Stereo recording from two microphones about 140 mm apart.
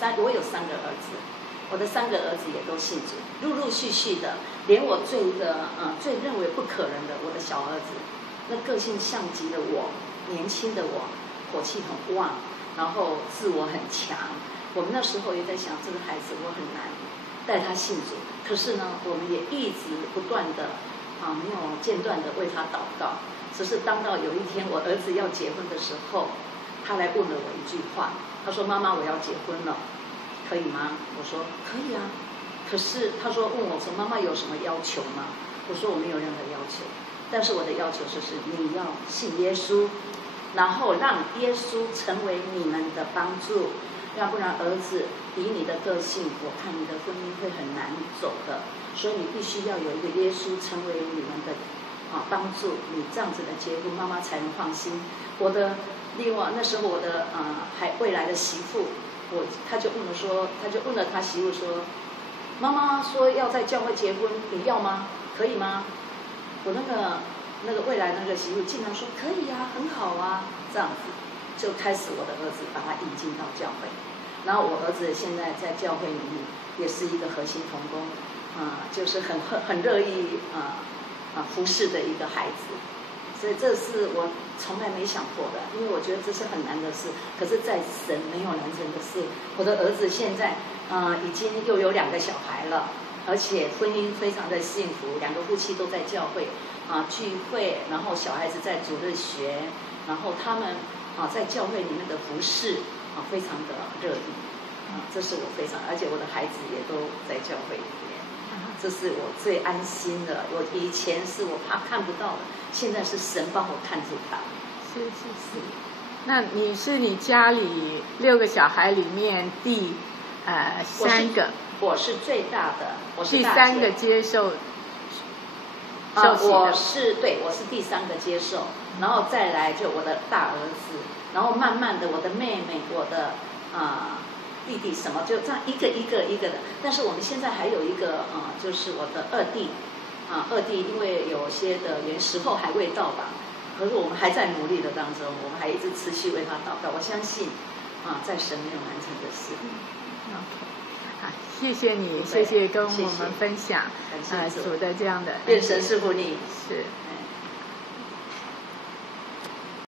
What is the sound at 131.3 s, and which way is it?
A woman's voice, 10° right (ahead or behind).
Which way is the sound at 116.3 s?
25° left (ahead or behind).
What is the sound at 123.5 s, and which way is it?
A woman's voice, 20° left (ahead or behind).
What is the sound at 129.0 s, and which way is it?
Speech, 5° right (ahead or behind).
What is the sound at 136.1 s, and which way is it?
A woman's voice, 10° right (ahead or behind).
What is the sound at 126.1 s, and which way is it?
A woman's voice, 20° left (ahead or behind).